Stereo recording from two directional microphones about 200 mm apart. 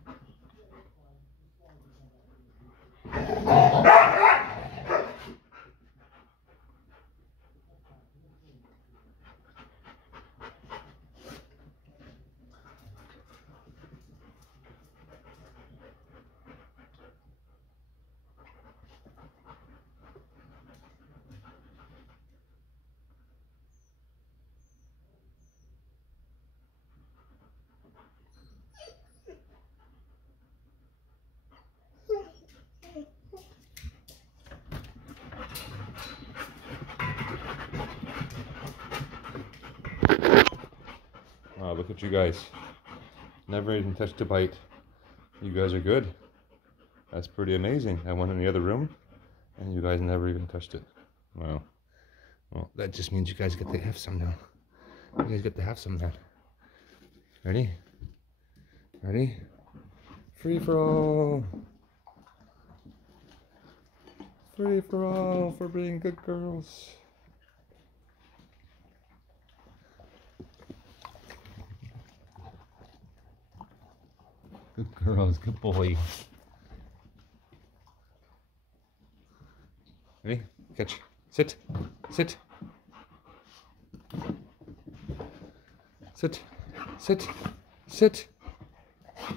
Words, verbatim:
Wow, look at you guys. Never even touched a bite. You guys are good. That's pretty amazing. I went in the other room and you guys never even touched it. Wow. Well, that just means you guys get to have some now. You guys get to have some now. Ready? Ready? Free for all. Free for all for being good girls. Good girls, good boy. Ready? Catch. Sit. Sit. Sit. Sit. Sit.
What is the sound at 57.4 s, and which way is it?
Speech, 50° left (ahead or behind).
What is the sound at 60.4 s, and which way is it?
Speech, 30° left (ahead or behind).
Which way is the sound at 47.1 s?
40° left (ahead or behind).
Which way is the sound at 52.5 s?
55° left (ahead or behind).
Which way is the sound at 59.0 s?
35° left (ahead or behind).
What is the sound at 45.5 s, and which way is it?
Speech, 40° left (ahead or behind).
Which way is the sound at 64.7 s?
25° left (ahead or behind).